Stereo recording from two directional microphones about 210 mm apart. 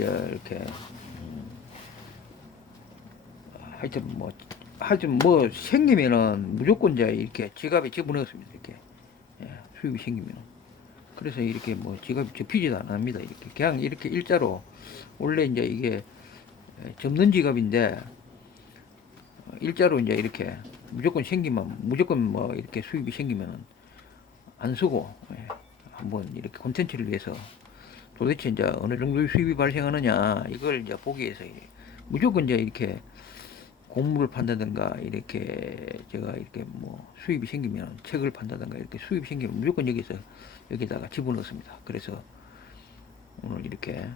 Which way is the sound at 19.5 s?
50° left (ahead or behind).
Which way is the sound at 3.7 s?
45° left (ahead or behind).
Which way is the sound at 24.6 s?
50° left (ahead or behind).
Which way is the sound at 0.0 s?
50° left (ahead or behind).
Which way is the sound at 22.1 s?
45° left (ahead or behind).